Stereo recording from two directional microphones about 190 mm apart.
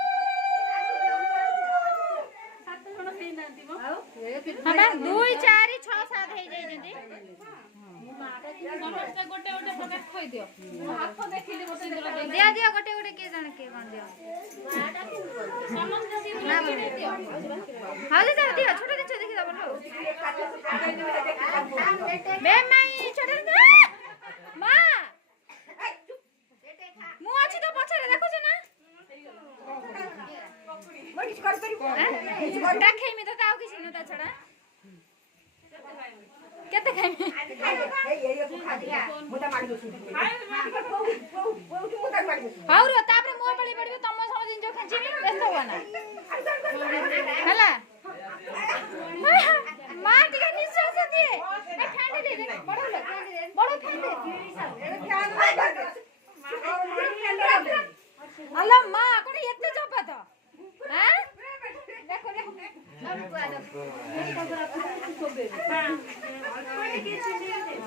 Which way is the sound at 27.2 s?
35° left (ahead or behind).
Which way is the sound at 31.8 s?
35° left (ahead or behind).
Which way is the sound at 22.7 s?
35° left (ahead or behind).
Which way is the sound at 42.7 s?
25° left (ahead or behind).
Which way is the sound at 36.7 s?
25° left (ahead or behind).